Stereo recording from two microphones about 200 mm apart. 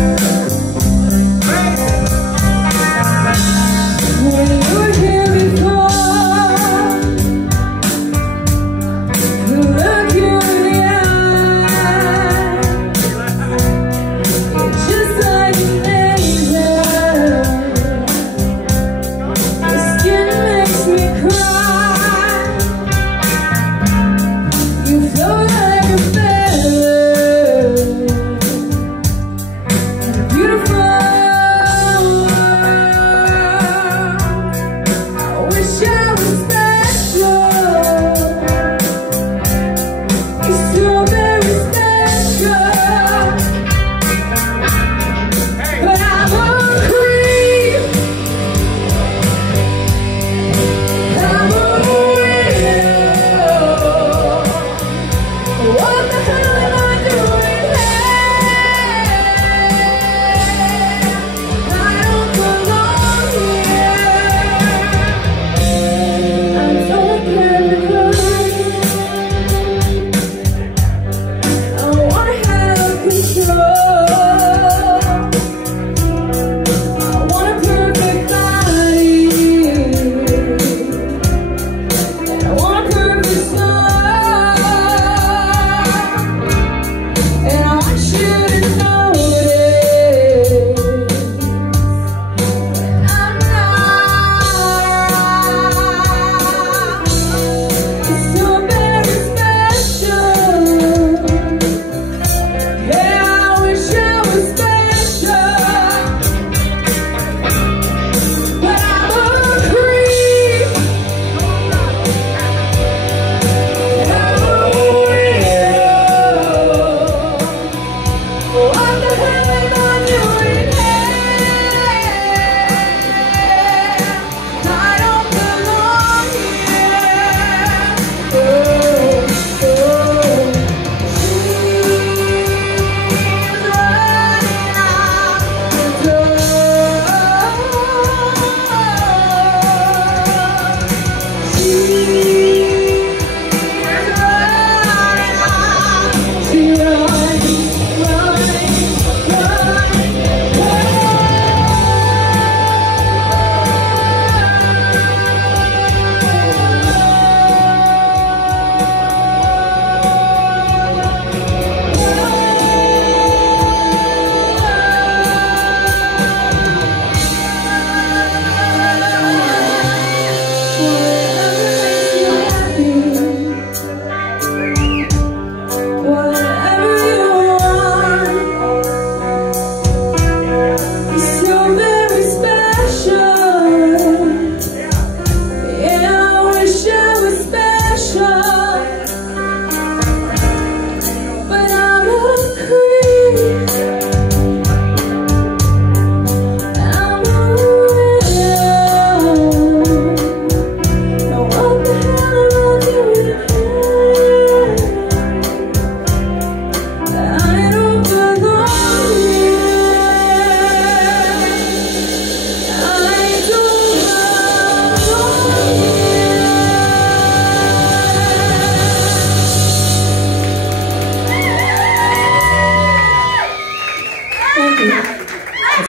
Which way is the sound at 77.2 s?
35° right (ahead or behind).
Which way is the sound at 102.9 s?
35° right (ahead or behind).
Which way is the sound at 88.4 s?
55° right (ahead or behind).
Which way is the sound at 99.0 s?
55° right (ahead or behind).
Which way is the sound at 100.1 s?
30° right (ahead or behind).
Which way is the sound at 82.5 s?
30° right (ahead or behind).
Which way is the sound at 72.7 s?
40° right (ahead or behind).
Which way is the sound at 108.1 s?
35° right (ahead or behind).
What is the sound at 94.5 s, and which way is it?
Music, 30° right (ahead or behind).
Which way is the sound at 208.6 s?
30° right (ahead or behind).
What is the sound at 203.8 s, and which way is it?
Music, 30° right (ahead or behind).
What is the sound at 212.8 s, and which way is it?
Music, 30° right (ahead or behind).